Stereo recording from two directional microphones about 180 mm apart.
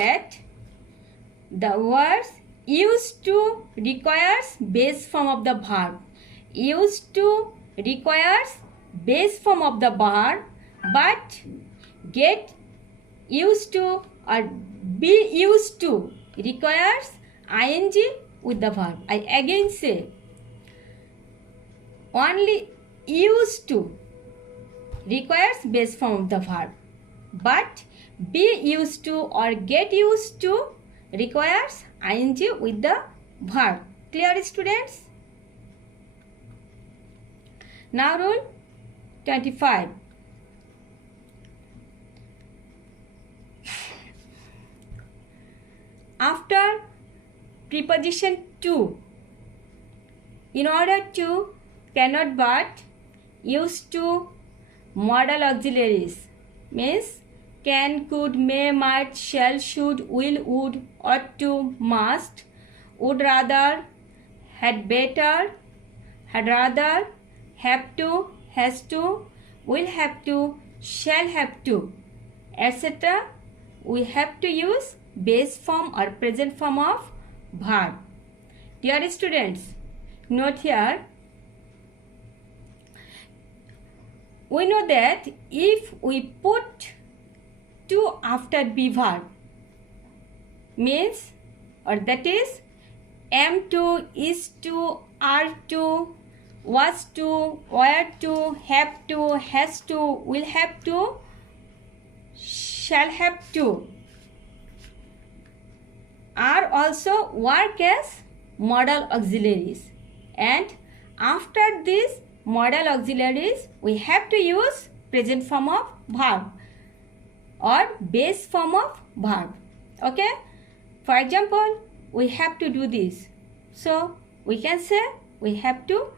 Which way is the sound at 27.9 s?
50° right (ahead or behind).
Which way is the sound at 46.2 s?
50° right (ahead or behind).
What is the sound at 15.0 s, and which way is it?
A woman's voice, 55° right (ahead or behind).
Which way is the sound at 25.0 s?
50° right (ahead or behind).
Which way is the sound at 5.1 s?
55° right (ahead or behind).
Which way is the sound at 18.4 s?
55° right (ahead or behind).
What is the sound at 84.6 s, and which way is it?
Speech, 50° right (ahead or behind).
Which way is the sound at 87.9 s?
45° right (ahead or behind).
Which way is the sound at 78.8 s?
50° right (ahead or behind).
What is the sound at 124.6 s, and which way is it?
A woman's voice, 50° right (ahead or behind).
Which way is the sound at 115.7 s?
50° right (ahead or behind).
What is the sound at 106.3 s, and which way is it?
A woman's voice, 55° right (ahead or behind).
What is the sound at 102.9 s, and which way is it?
Speech, 50° right (ahead or behind).